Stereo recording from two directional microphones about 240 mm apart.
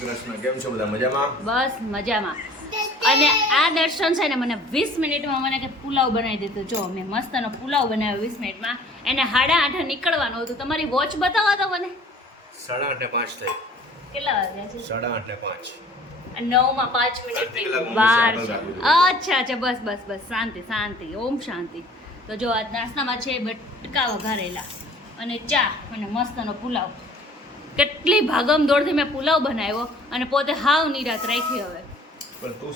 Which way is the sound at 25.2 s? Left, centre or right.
Centre.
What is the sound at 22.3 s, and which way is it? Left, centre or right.
A woman's voice, centre.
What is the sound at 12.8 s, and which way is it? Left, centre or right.
Speech, right.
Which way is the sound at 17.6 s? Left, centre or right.
Centre.